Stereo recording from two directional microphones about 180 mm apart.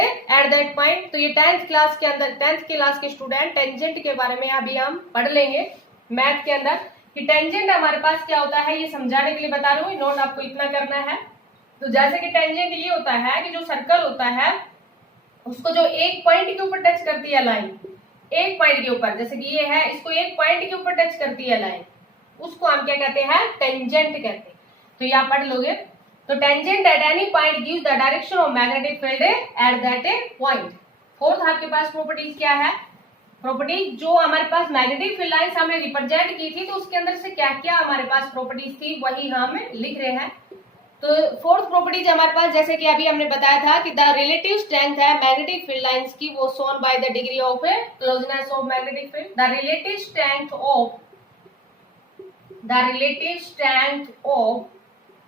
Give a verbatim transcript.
At that point. तो ये tenth class के अंदर टेंथ क्लास के स्टूडेंट टेंजेंट के बारे में अभी हम पढ़ लेंगे मैथ के अंदर कि टेंजेंट हमारे पास क्या होता है, ये समझाने के लिए बता रही हूँ। नोट आपको इतना करना है। तो जैसे कि टेंजेंट ये होता है कि जो सर्कल होता है उसको जो एक पॉइंट के ऊपर टच करती है लाइन, एक पॉइंट के ऊपर, जैसे कि ये है, इसको एक पॉइंट के ऊपर टच करती है लाइन, उसको हम क्या कहते हैं, टेंजेंट कहते हैं। तो ये आप पढ़ लोगे। तो tangent at any point gives the direction of magnetic field at that point. Fourth आपके पास प्रॉपर्टीज क्या है, प्रॉपर्टीज जो हमारे पास मैग्नेटिक फील्ड लाइंस हमने रिप्रेजेंट की थी तो उसके अंदर से क्या क्या हमारे पास प्रॉपर्टीज थी वही हम लिख रहे हैं। तो फोर्थ प्रॉपर्टीज हमारे पास, जैसे कि अभी हमने बताया था कि द रिलेटिव स्ट्रेंथ है मैग्नेटिक फील्ड लाइंस की, वो shown by the degree of closeness of magnetic field. The relative strength of the relative strength of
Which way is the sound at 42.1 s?
35° left (ahead or behind).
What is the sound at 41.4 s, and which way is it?
A woman's voice, 20° left (ahead or behind).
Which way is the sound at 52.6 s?
10° left (ahead or behind).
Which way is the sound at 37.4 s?
15° left (ahead or behind).